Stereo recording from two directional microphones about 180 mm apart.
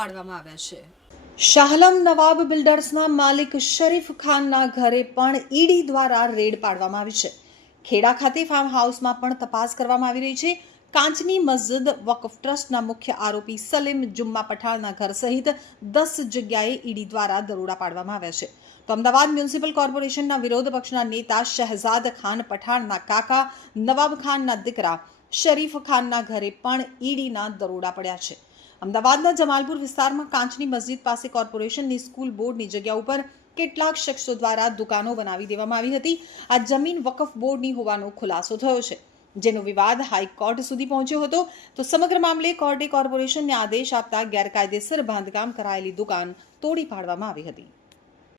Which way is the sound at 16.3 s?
20° left (ahead or behind).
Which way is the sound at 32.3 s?
20° left (ahead or behind).